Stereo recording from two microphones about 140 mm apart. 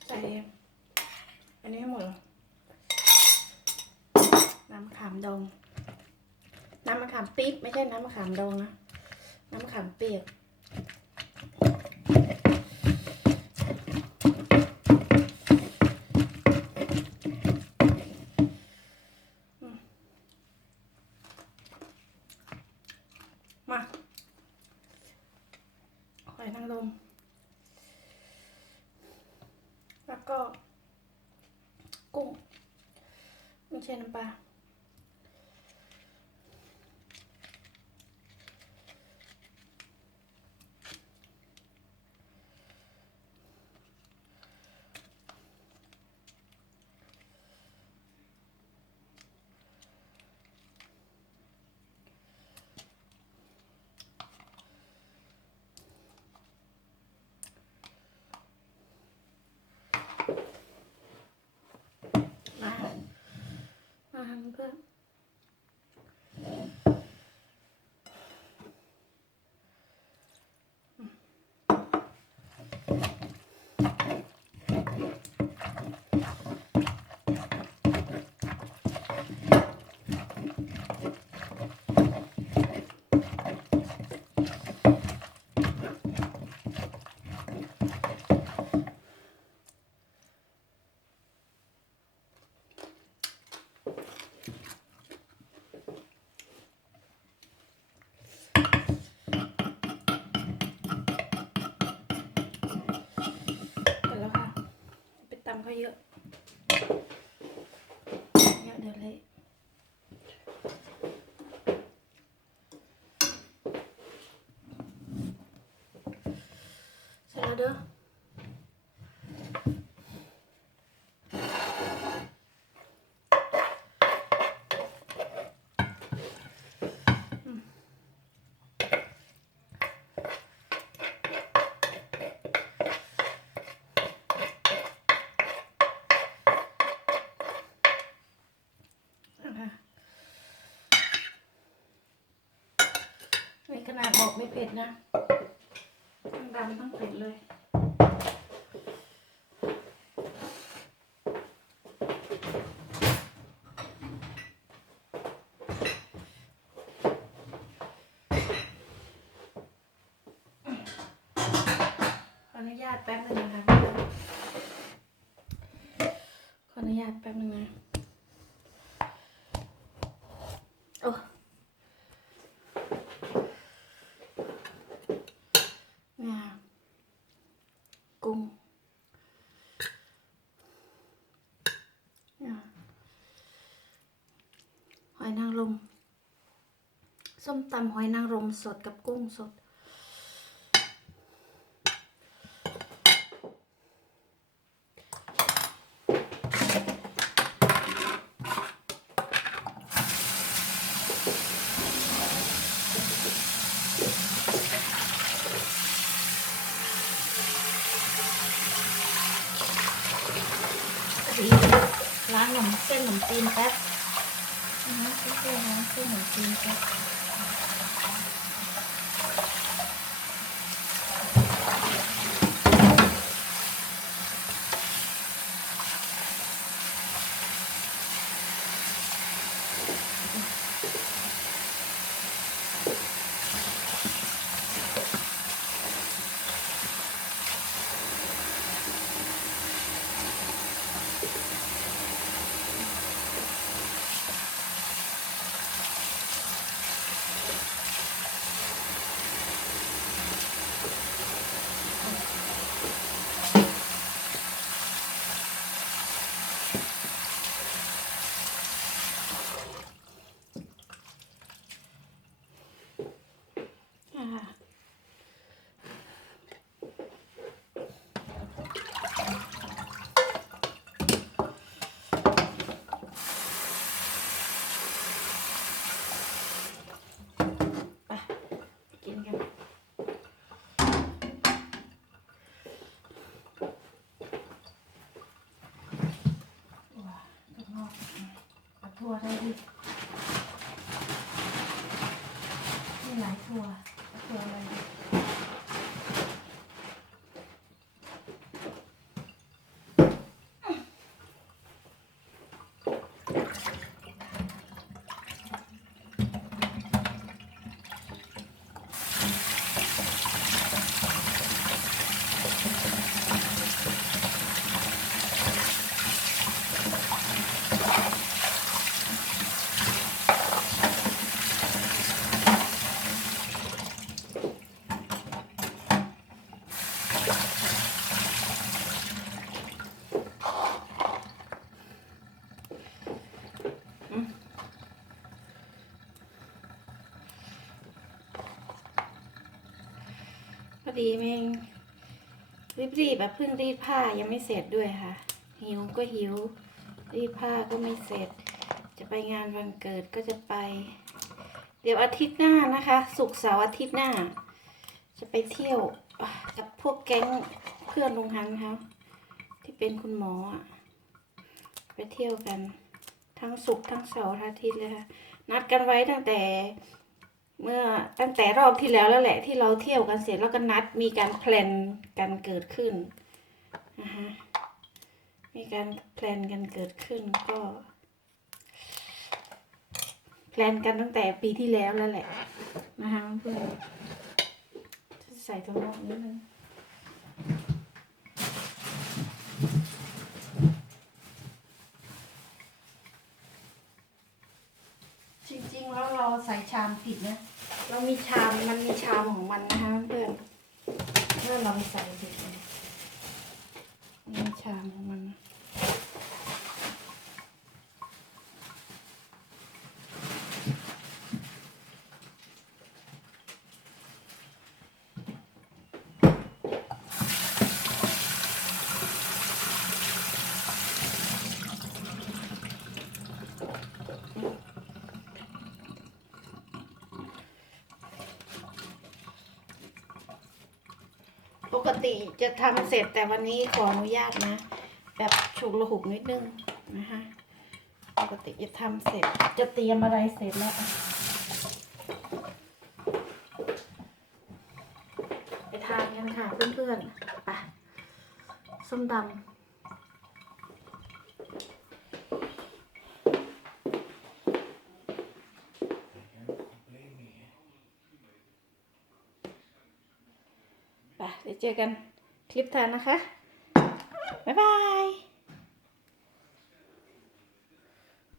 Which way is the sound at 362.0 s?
70° right (ahead or behind).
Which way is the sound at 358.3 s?
65° right (ahead or behind).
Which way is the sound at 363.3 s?
70° right (ahead or behind).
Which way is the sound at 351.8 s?
65° right (ahead or behind).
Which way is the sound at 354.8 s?
65° right (ahead or behind).